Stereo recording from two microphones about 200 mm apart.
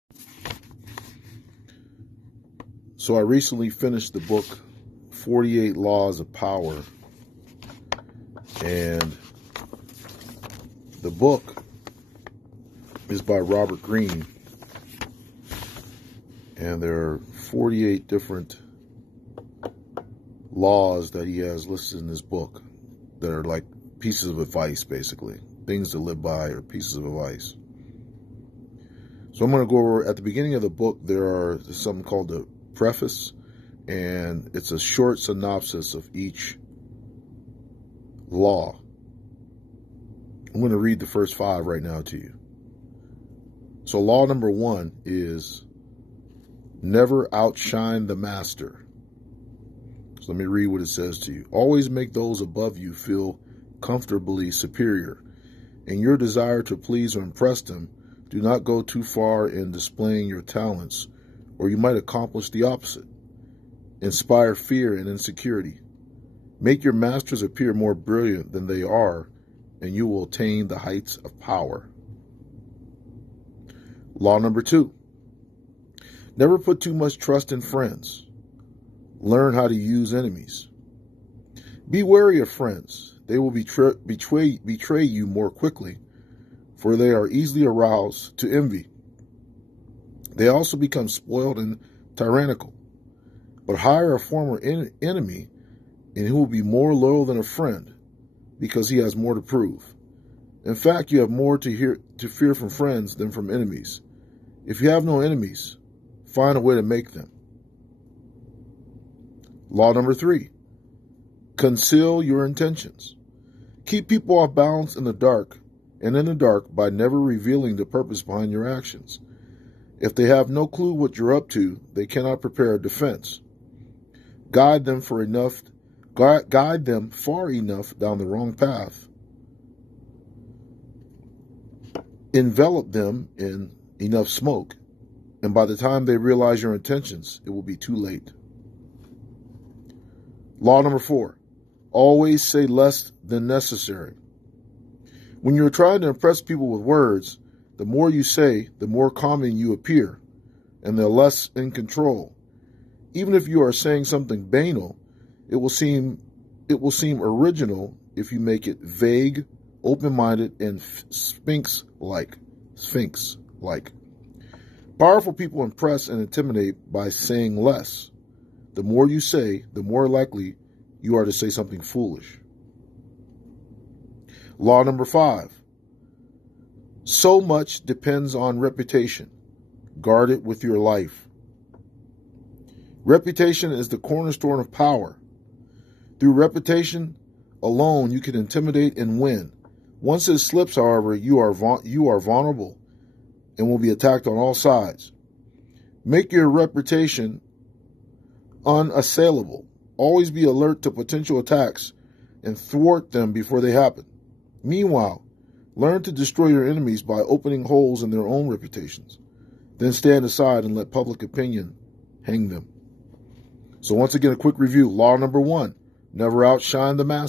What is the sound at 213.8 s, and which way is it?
Speech, 10° right (ahead or behind).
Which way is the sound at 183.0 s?
5° right (ahead or behind).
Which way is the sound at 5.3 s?
10° right (ahead or behind).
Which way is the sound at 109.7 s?
10° right (ahead or behind).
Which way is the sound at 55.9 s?
10° right (ahead or behind).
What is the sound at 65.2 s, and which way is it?
Speech, 10° right (ahead or behind).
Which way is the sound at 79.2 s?
5° right (ahead or behind).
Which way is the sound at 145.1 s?
5° right (ahead or behind).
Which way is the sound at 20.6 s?
5° right (ahead or behind).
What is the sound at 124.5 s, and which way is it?
Speech, 5° right (ahead or behind).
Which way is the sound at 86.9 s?
10° right (ahead or behind).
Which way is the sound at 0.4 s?
40° left (ahead or behind).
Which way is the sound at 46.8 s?
10° right (ahead or behind).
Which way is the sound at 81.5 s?
5° right (ahead or behind).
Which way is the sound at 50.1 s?
10° right (ahead or behind).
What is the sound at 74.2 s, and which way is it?
Speech, 5° right (ahead or behind).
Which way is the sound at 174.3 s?
5° right (ahead or behind).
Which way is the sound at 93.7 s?
5° right (ahead or behind).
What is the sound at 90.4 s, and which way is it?
Speech, 5° right (ahead or behind).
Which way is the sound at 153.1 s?
5° right (ahead or behind).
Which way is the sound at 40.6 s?
10° right (ahead or behind).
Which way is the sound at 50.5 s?
10° right (ahead or behind).